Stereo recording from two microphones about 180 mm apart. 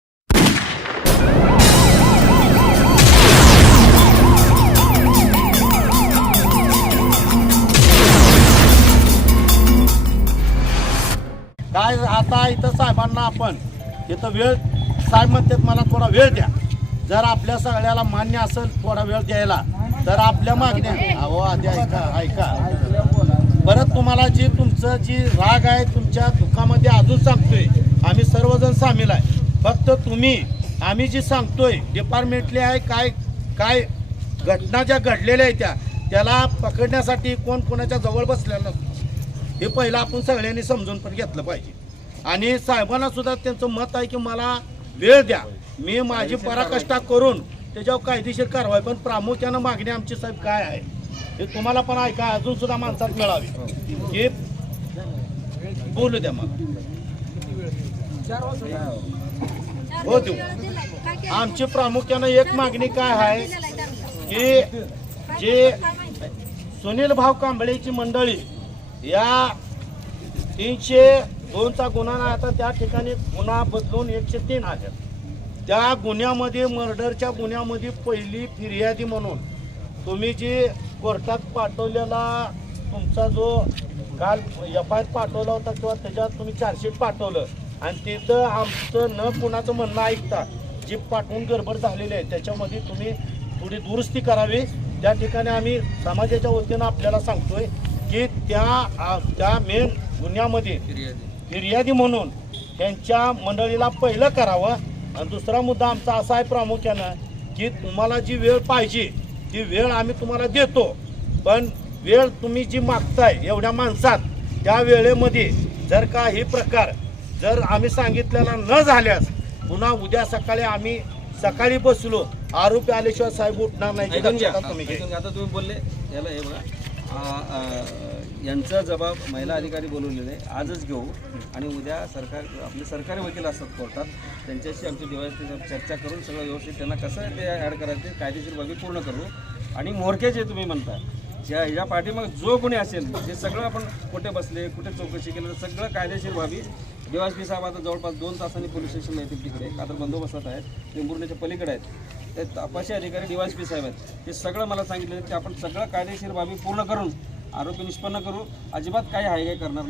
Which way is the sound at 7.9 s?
Centre (ahead or behind).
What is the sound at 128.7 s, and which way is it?
Speech, 10° left (ahead or behind).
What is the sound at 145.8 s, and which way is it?
A man's voice, 10° left (ahead or behind).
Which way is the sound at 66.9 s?
5° left (ahead or behind).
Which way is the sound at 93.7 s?
Centre (ahead or behind).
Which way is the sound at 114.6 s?
Centre (ahead or behind).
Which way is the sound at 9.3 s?
Centre (ahead or behind).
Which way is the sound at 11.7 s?
5° left (ahead or behind).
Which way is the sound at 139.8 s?
10° left (ahead or behind).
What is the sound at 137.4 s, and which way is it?
Speech, centre (ahead or behind).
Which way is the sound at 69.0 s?
5° left (ahead or behind).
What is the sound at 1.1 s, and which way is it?
Vehicle, centre (ahead or behind).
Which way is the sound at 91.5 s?
Centre (ahead or behind).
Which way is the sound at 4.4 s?
Centre (ahead or behind).